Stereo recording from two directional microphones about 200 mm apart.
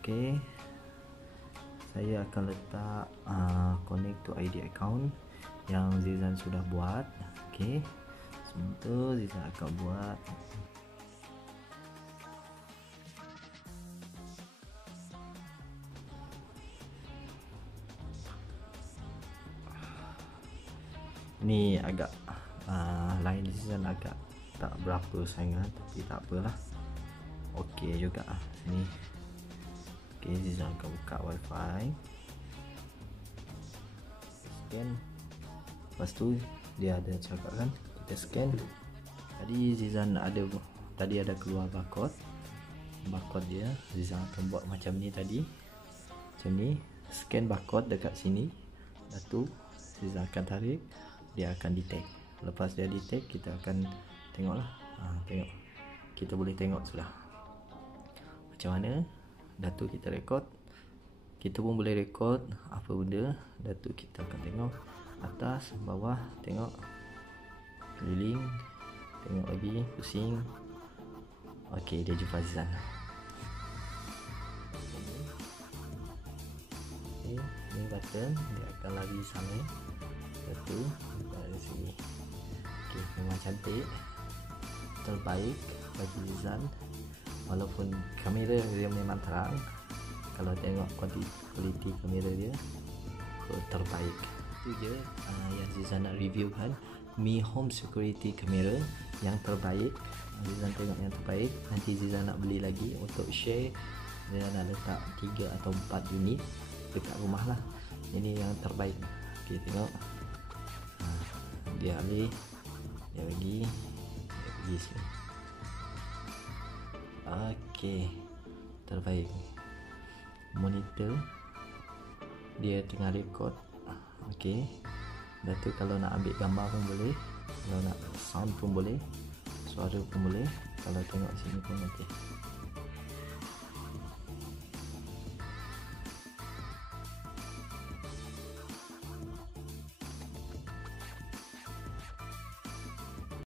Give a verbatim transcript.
Oke, saya akan letak uh, connect to I D account yang Zizan sudah buat. Oke, sebentar Zizan akan buat. Ini agak uh, line Zizan agak tak berapa sangat, tapi tak apalah. Okey juga ni. Okey, Zizan akan buka wifi, scan, lepas tu dia ada cakap kan, kita scan. Tadi Zizan ada tadi ada keluar barcode, barcode dia Zizan akan buat macam ni tadi, macam ni, scan barcode dekat sini, lepas tu Zizan akan tarik, dia akan detect. Lepas dia detect, kita akan tengoklah, ha, tengok, kita boleh tengok sudah macam mana. Datu kita rekod, kita pun boleh rekod apa benda. Datu kita akan tengok atas, bawah, tengok keliling, tengok lagi, pusing. Okey, dia jumpa Zizan. Okay, ini button, dia akan lari sana. Datu dari sini. Okey, memang cantik, terbaik bagi Zizan. Walaupun kamera dia memang terang, kalau tengok kualiti kamera dia terbaik. Itu je uh, yang Zizan nak review kan, Mi Home Security Camera yang terbaik. Zizan tengok yang terbaik, nanti Zizan nak beli lagi untuk share. Zizan nak letak tiga atau empat unit dekat rumah lah. Ini yang terbaik. Okay, tengok uh, dia alih, dia lagi, dia pergi sini. Okey, terbaik. Monitor dia tengah rekod. Okey, dah tu kalau nak ambil gambar pun boleh, kalau nak sound pun boleh, suara pun boleh. Kalau tengok sini pun okey.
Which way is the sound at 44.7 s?
10° right (ahead or behind).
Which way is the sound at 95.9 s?
35° right (ahead or behind).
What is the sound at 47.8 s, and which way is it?
Speech, 20° right (ahead or behind).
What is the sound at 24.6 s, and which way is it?
Speech, centre (ahead or behind).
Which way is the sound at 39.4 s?
15° right (ahead or behind).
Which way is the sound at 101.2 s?
20° right (ahead or behind).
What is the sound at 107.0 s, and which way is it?
Speech, centre (ahead or behind).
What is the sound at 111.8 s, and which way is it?
Speech, 20° right (ahead or behind).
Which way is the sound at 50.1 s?
10° right (ahead or behind).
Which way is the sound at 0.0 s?
10° left (ahead or behind).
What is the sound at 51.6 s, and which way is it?
Speech, 15° right (ahead or behind).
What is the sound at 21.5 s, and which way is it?
Music, 5° left (ahead or behind).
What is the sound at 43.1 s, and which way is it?
Speech, centre (ahead or behind).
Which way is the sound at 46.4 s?
10° right (ahead or behind).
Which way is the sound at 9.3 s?
Centre (ahead or behind).